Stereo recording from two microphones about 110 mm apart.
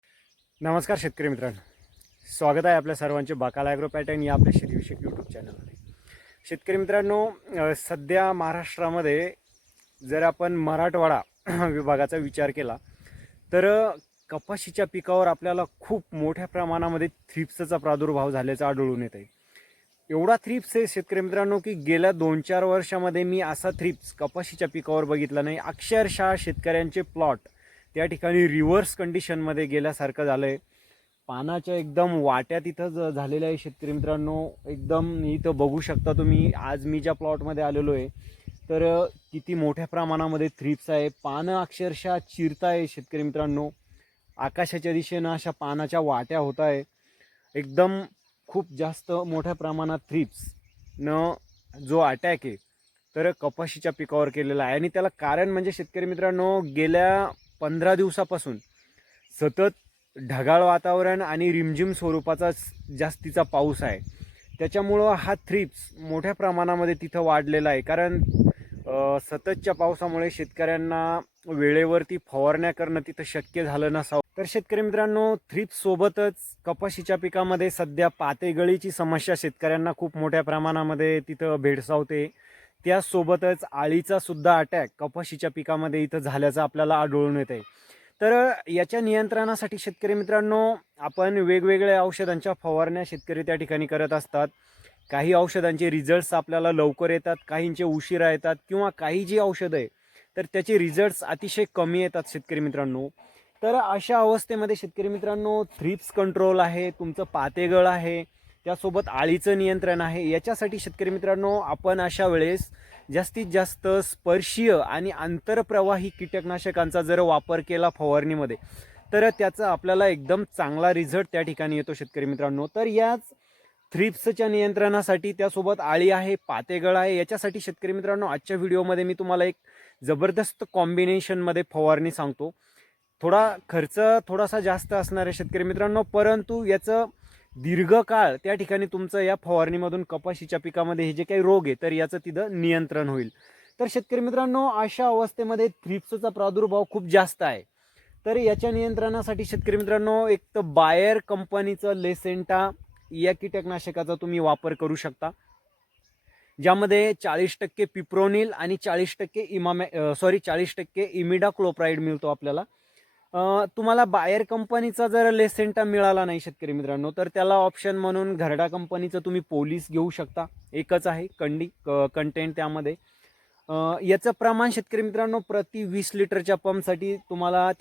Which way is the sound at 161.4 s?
Centre (ahead or behind).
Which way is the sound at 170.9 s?
Centre (ahead or behind).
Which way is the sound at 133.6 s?
Centre (ahead or behind).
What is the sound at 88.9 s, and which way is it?
Speech, centre (ahead or behind).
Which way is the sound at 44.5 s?
15° left (ahead or behind).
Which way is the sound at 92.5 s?
10° right (ahead or behind).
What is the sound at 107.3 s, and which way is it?
Speech, centre (ahead or behind).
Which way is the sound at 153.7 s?
5° right (ahead or behind).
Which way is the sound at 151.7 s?
20° right (ahead or behind).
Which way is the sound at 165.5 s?
10° right (ahead or behind).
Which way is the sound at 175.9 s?
Centre (ahead or behind).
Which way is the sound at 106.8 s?
15° right (ahead or behind).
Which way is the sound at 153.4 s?
15° right (ahead or behind).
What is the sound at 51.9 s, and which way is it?
Speech, 5° right (ahead or behind).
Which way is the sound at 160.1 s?
Centre (ahead or behind).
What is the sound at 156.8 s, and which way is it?
Speech, centre (ahead or behind).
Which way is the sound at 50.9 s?
5° right (ahead or behind).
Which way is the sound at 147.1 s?
5° left (ahead or behind).